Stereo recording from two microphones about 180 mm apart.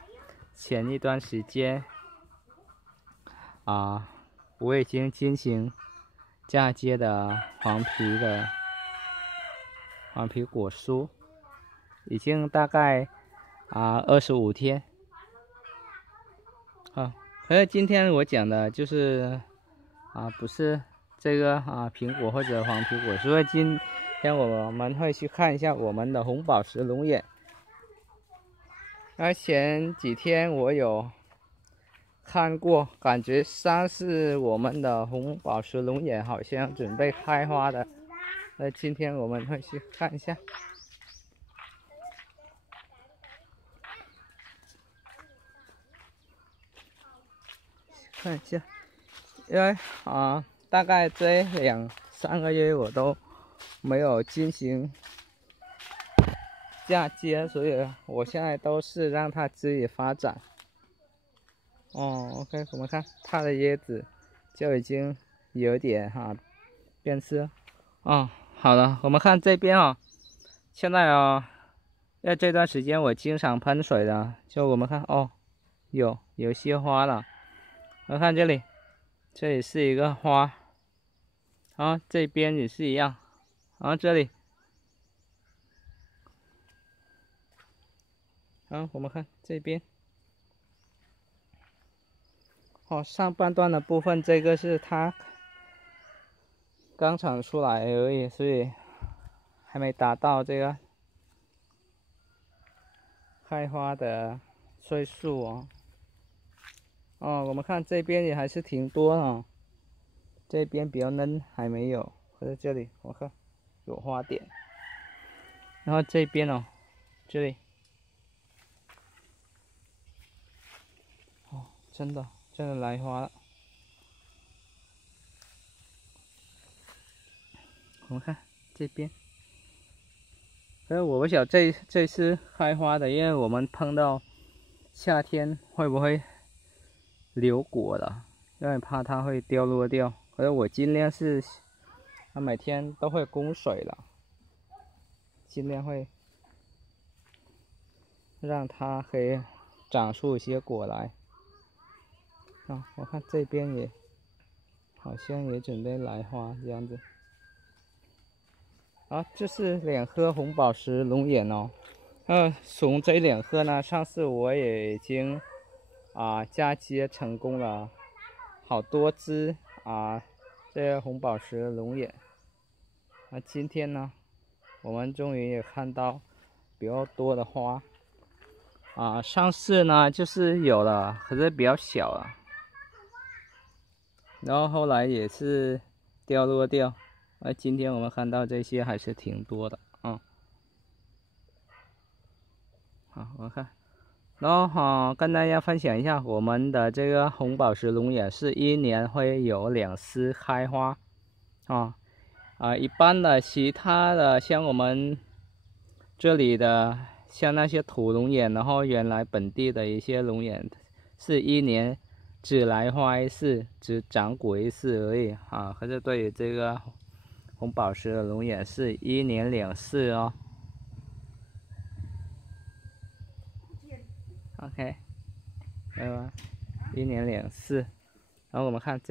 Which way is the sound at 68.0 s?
40° right (ahead or behind).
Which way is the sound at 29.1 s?
10° right (ahead or behind).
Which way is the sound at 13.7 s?
30° right (ahead or behind).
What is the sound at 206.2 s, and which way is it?
Speech, 25° right (ahead or behind).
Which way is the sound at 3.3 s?
30° right (ahead or behind).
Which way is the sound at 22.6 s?
35° left (ahead or behind).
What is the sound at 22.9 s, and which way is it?
Speech, 40° left (ahead or behind).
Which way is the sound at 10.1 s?
30° right (ahead or behind).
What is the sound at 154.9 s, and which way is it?
Speech, 25° right (ahead or behind).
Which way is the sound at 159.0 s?
10° right (ahead or behind).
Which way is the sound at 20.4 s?
15° left (ahead or behind).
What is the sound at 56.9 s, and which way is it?
Speech, 10° right (ahead or behind).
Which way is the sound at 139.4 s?
10° right (ahead or behind).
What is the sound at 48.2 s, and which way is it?
Speech, 15° right (ahead or behind).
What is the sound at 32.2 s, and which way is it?
Speech, 15° right (ahead or behind).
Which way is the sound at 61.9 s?
30° right (ahead or behind).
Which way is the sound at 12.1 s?
10° right (ahead or behind).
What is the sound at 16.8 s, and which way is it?
Speech, 25° right (ahead or behind).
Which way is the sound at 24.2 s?
20° right (ahead or behind).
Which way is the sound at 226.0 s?
10° right (ahead or behind).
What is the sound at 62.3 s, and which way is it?
Speech, 15° right (ahead or behind).